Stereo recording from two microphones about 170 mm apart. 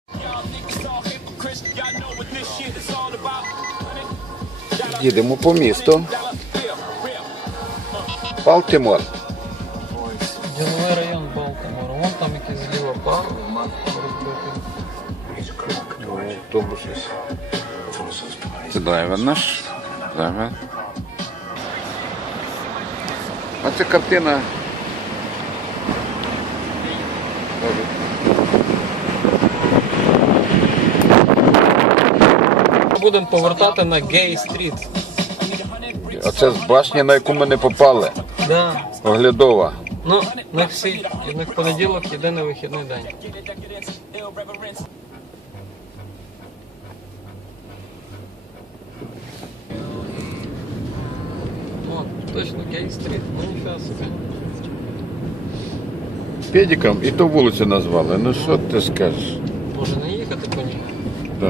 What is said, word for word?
Їдемо по місту. Балтимор. Діловий район Балтимора. Вон там якийсь зліва парк розбитий. Автобус. Це драйвер наш. Драйвер. А це картина. Будемо повертати на Гей-стріт. А це з башні, на яку ми не попали? Так. Да. Оглядова. Ну, на всі, на понеділок, єдиний вихідний день. О, точно Гей-стріт, ну ніфіга собі. Педиком і ту вулицю назвали, ну що ти скажеш? Може не їхати по ній?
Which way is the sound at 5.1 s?
15° right (ahead or behind).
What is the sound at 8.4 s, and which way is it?
Speech, 10° right (ahead or behind).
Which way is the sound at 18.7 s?
15° right (ahead or behind).